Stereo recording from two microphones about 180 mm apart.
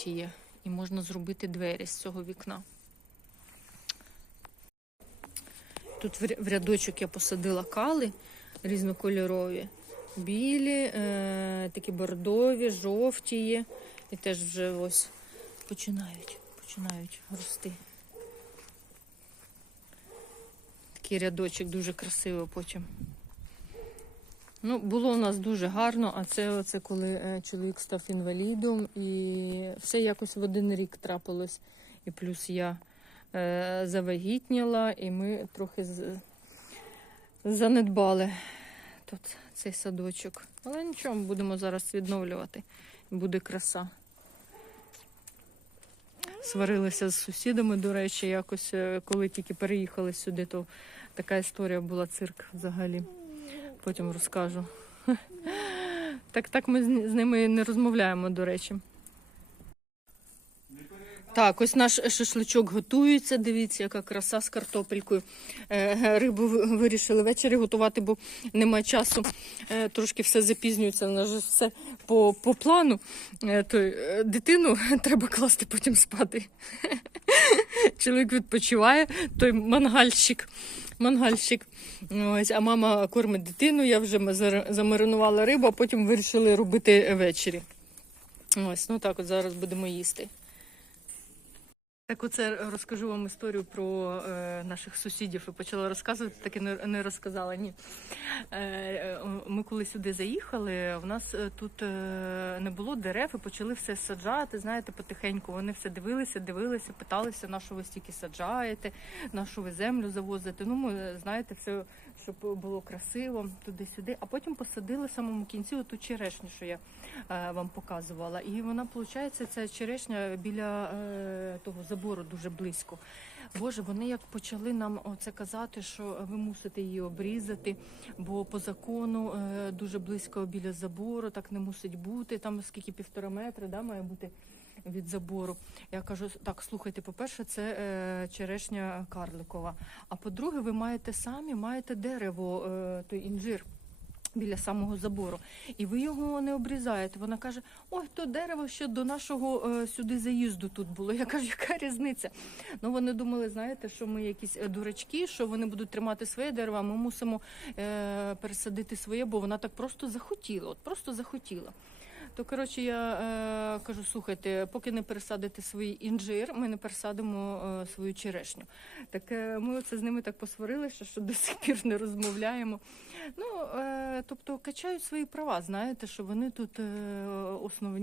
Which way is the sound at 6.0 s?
Centre (ahead or behind).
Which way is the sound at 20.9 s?
Centre (ahead or behind).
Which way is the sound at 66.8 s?
10° left (ahead or behind).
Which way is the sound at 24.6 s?
Centre (ahead or behind).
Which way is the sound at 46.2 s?
Centre (ahead or behind).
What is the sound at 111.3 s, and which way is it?
Speech, 10° left (ahead or behind).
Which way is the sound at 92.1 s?
5° left (ahead or behind).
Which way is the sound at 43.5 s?
20° left (ahead or behind).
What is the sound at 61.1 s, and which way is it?
Speech, centre (ahead or behind).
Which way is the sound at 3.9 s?
Centre (ahead or behind).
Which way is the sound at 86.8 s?
Centre (ahead or behind).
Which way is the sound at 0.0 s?
Centre (ahead or behind).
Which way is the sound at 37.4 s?
10° left (ahead or behind).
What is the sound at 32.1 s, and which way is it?
Speech, 5° left (ahead or behind).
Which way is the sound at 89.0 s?
Centre (ahead or behind).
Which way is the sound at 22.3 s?
5° left (ahead or behind).